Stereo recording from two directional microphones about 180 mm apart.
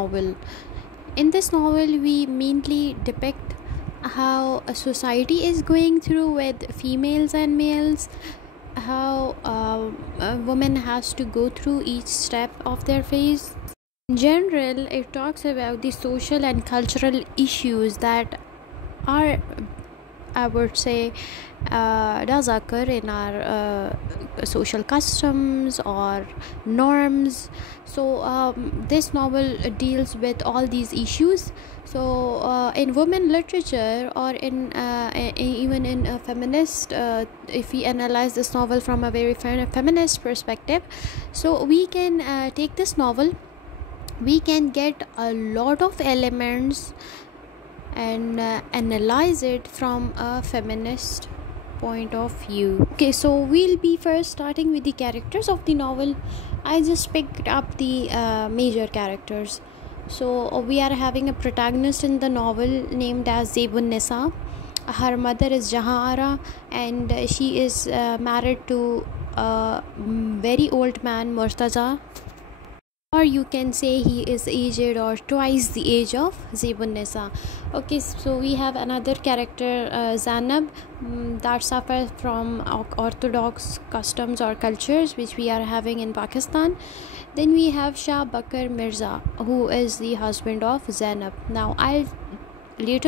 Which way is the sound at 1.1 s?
55° left (ahead or behind).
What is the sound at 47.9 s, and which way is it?
A woman's voice, 60° left (ahead or behind).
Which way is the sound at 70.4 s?
45° left (ahead or behind).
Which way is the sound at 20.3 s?
60° left (ahead or behind).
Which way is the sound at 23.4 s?
60° left (ahead or behind).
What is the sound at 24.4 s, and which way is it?
A woman's voice, 55° left (ahead or behind).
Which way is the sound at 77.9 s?
30° left (ahead or behind).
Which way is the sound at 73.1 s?
60° left (ahead or behind).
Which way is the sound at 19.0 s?
60° left (ahead or behind).